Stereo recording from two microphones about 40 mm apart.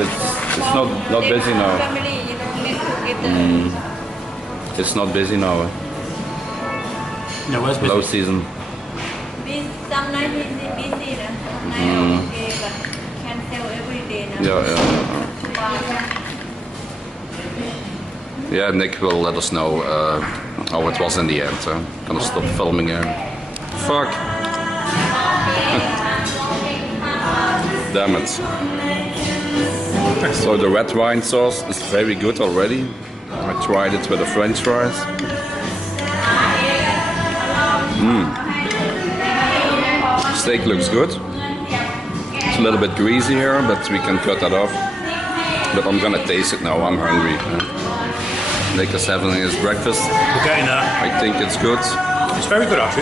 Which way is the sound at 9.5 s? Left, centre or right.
Centre.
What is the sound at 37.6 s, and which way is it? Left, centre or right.
Music, centre.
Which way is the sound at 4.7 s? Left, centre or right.
Right.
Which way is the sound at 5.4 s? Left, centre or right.
Centre.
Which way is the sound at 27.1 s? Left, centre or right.
Centre.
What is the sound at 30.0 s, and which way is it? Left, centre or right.
Speech, centre.